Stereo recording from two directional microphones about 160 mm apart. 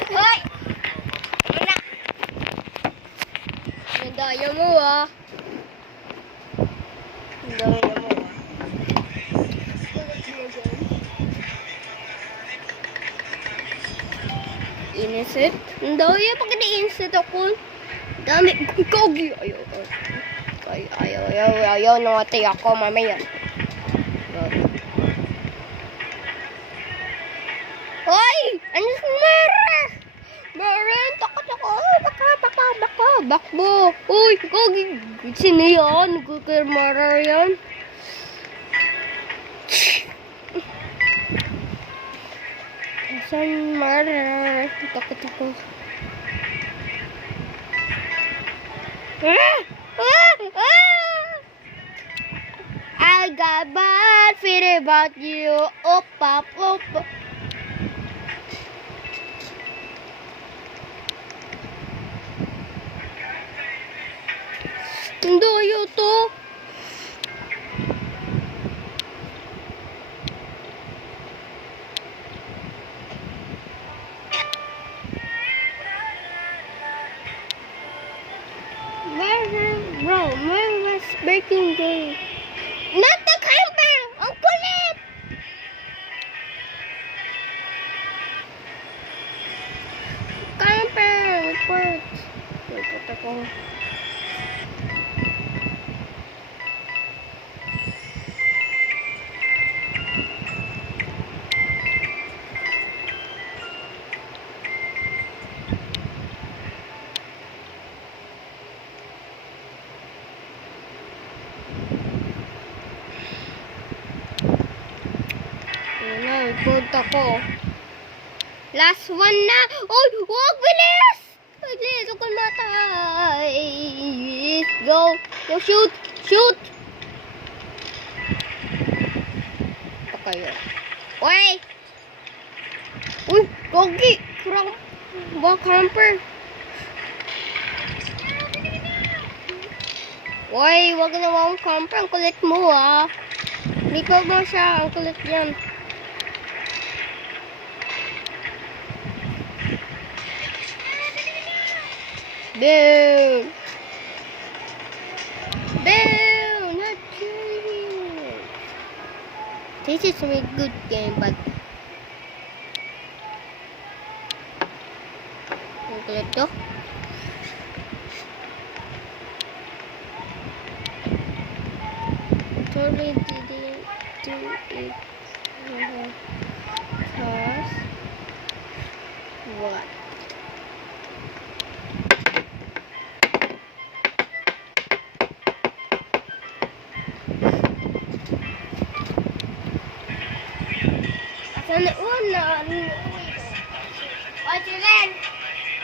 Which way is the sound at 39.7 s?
60° right (ahead or behind).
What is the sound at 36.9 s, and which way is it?
Speech, 70° right (ahead or behind).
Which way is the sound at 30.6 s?
45° right (ahead or behind).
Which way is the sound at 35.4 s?
45° right (ahead or behind).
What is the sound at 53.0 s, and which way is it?
Child singing, 50° right (ahead or behind).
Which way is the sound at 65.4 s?
50° right (ahead or behind).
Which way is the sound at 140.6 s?
60° right (ahead or behind).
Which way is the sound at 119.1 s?
55° right (ahead or behind).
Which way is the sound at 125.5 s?
45° right (ahead or behind).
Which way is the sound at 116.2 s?
75° right (ahead or behind).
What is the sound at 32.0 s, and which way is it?
A child's voice, 65° right (ahead or behind).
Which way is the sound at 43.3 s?
50° right (ahead or behind).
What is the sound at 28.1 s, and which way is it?
A child's voice, 45° right (ahead or behind).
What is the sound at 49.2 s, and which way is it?
Speech, 45° right (ahead or behind).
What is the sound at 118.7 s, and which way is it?
A woman's voice, 65° right (ahead or behind).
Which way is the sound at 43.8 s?
50° right (ahead or behind).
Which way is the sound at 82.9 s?
50° right (ahead or behind).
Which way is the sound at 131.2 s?
65° right (ahead or behind).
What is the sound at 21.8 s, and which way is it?
Speech, 25° right (ahead or behind).